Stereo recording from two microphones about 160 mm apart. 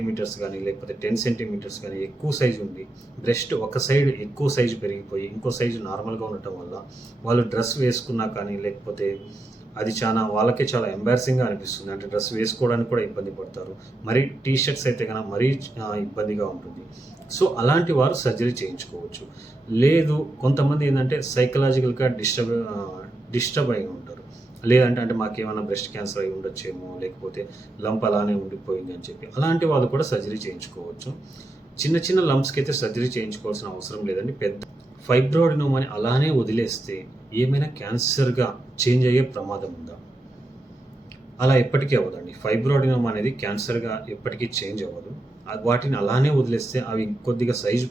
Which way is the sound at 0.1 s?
20° left (ahead or behind).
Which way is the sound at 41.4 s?
20° left (ahead or behind).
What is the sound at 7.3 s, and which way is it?
Speech, 20° left (ahead or behind).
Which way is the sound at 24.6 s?
15° left (ahead or behind).